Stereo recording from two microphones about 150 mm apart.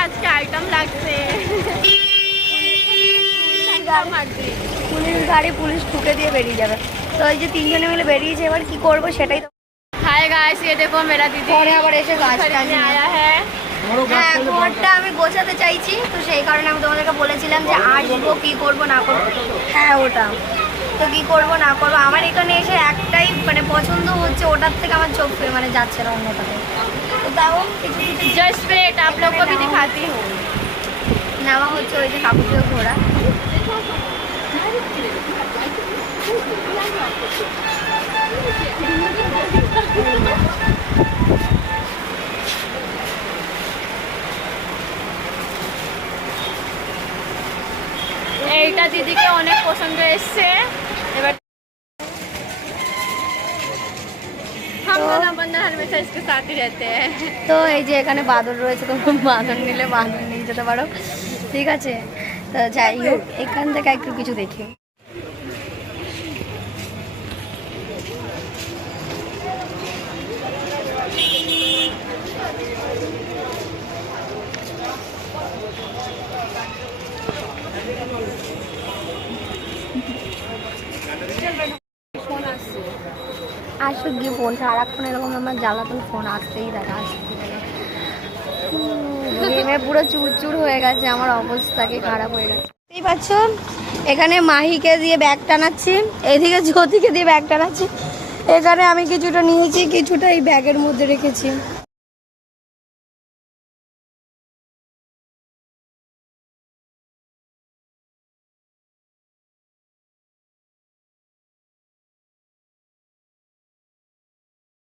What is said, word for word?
আজকে আইটেম লাগছে পুলিশ গাড়ি পুলিশ ঠুকে দিয়ে বেরিয়ে যাবে। তো এই যে তিনজনে মিলে বেরিয়েছে, এবার কি করবো সেটাই। হাই গাইস, ये देखो मेरा दीदी পরে আবার এসে গাছটা নিয়ে আয়া হ্যাঁ। হ্যাঁ ঘরটা আমি গোছাতে চাইছি, তো সেই কারণে আমি তোমাদেরকে বলেছিলাম যে আসবো কি করবো না করবো। হ্যাঁ ওটা তো কি করবো না করবো, আমার এখানে এসে একটাই মানে পছন্দ হচ্ছে, ওটার থেকে আমার চোখ মানে যাচ্ছে না অন্যটাতে। তো তাও কিছু কিছু জাস্ট ওয়েট आप लोग को भी दिखाती हूँ। নেওয়া হচ্ছে ওই যে কাকুটিও ঘোড়া। এইটা দিদিকে অনেক পছন্দ এসছে। এবার তো এই যে এখানে বাদর রয়েছে, তোমার বাদর নিলে বাদর নিয়ে যেতে পারো, ঠিক আছে। তো যাই হোক এখান থেকে একটু কিছু দেখি। আসো গিয়ে ফোন সারাক্ষণ এরকম আমার জ্বালাতন ফোন আসতেই দেখা আসতে গেমে পুরো চুরচুর হয়ে গেছে, আমার অবস্থাকে খারাপ হয়ে গেছে। বুঝতেই পারছো এখানে মাহিকে দিয়ে ব্যাগ টানাচ্ছি, এদিকে জ্যোতিকে দিয়ে ব্যাগ টানাচ্ছি। এখানে আমি কিছুটা নিয়েছি, কিছুটা এই ব্যাগের মধ্যে রেখেছি।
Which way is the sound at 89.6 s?
5° left (ahead or behind).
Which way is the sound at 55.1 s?
20° left (ahead or behind).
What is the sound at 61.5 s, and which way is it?
A woman's voice, centre (ahead or behind).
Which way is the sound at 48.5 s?
10° right (ahead or behind).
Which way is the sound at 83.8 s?
5° left (ahead or behind).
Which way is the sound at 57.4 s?
Centre (ahead or behind).